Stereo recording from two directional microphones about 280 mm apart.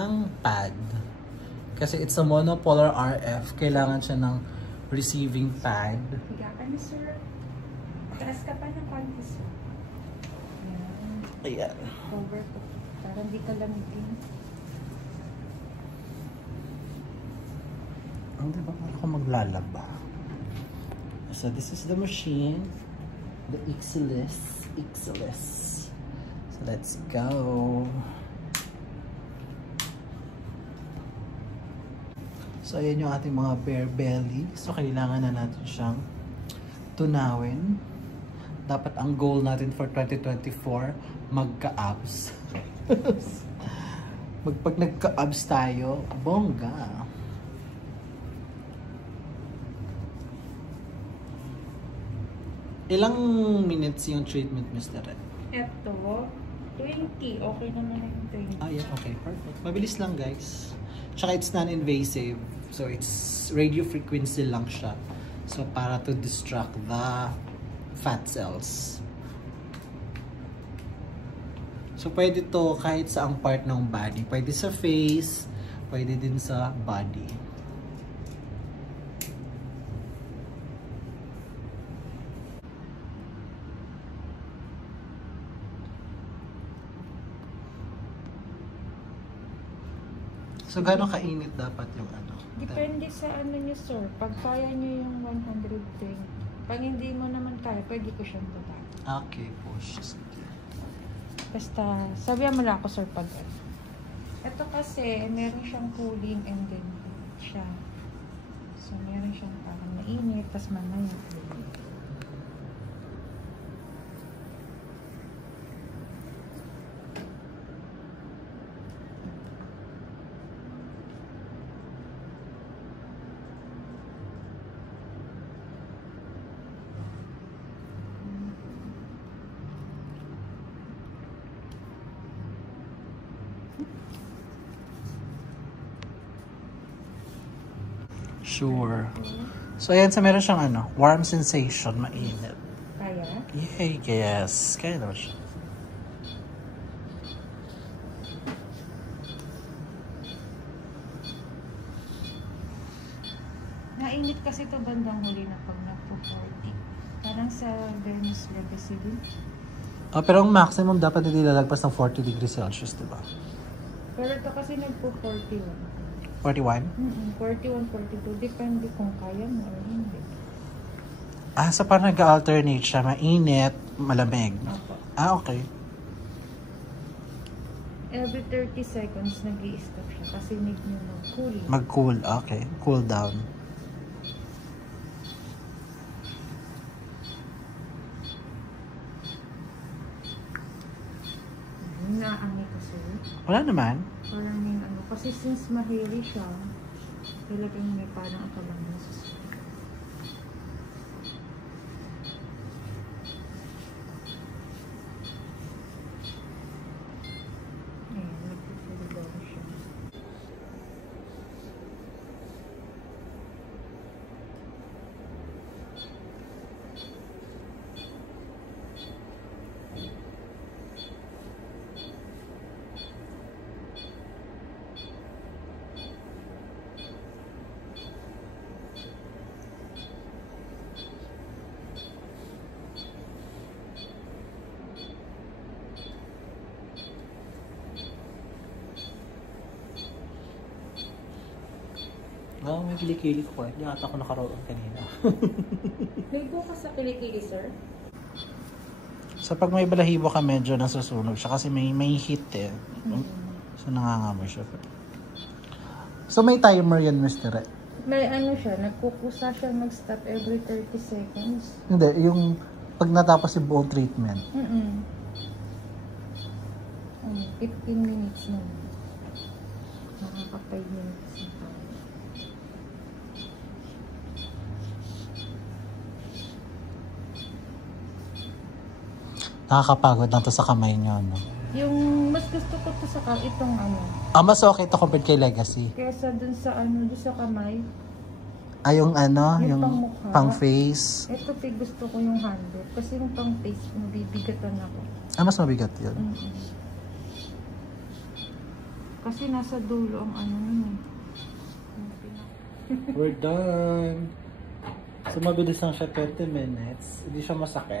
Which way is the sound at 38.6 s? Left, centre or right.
Centre.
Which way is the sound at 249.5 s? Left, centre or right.
Centre.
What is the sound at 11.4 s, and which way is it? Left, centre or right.
Speech, centre.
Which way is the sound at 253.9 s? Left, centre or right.
Centre.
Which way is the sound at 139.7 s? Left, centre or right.
Centre.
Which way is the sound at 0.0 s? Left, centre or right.
Centre.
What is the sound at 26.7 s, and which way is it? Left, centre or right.
Speech, centre.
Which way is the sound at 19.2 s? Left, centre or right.
Centre.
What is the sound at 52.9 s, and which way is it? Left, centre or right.
A woman's voice, centre.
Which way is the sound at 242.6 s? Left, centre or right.
Centre.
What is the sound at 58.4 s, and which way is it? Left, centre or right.
A woman's voice, centre.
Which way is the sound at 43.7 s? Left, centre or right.
Centre.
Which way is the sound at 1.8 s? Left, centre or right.
Centre.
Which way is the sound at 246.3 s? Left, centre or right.
Centre.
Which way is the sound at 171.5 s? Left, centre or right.
Centre.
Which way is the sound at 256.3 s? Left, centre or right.
Centre.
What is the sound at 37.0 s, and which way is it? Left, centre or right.
Speech, centre.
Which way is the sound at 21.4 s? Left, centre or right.
Left.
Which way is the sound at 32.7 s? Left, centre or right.
Centre.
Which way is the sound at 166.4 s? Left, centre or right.
Centre.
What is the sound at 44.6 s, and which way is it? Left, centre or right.
Speech, centre.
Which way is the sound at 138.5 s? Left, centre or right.
Centre.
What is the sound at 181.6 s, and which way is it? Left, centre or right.
Speech, centre.